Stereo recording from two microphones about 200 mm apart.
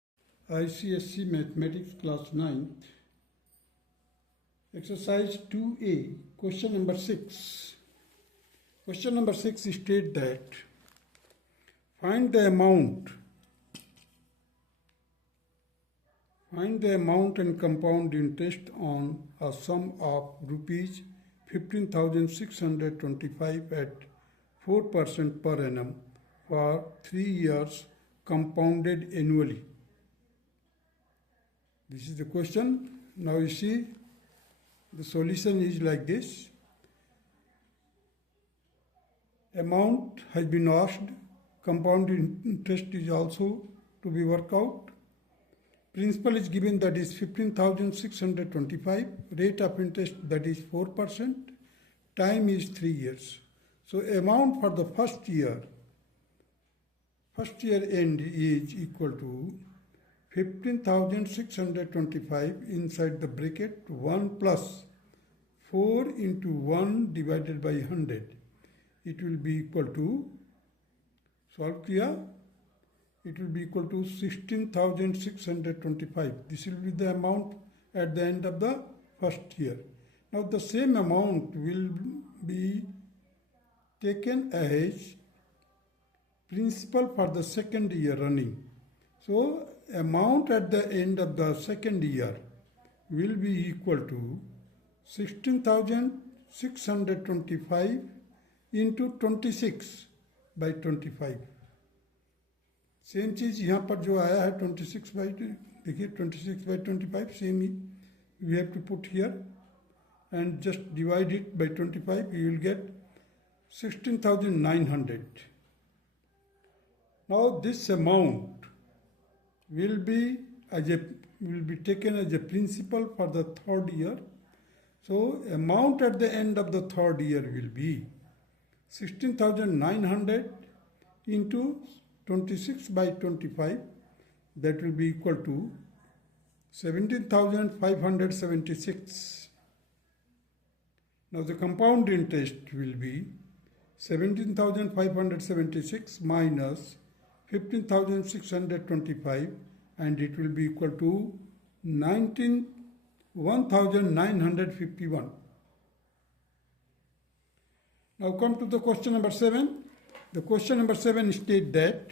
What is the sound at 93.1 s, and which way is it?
Speech, 60° left (ahead or behind).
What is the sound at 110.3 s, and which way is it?
Speech, 60° left (ahead or behind).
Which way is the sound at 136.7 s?
60° left (ahead or behind).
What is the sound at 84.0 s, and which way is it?
Speech, 60° left (ahead or behind).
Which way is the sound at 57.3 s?
60° left (ahead or behind).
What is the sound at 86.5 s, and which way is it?
Speech, 60° left (ahead or behind).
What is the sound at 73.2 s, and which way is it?
Speech, 60° left (ahead or behind).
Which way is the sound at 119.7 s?
60° left (ahead or behind).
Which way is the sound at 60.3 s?
60° left (ahead or behind).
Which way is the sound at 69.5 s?
60° left (ahead or behind).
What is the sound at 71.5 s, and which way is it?
Speech, 60° left (ahead or behind).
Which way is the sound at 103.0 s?
60° left (ahead or behind).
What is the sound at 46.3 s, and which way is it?
A man's voice, 60° left (ahead or behind).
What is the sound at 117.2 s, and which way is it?
A man's voice, 60° left (ahead or behind).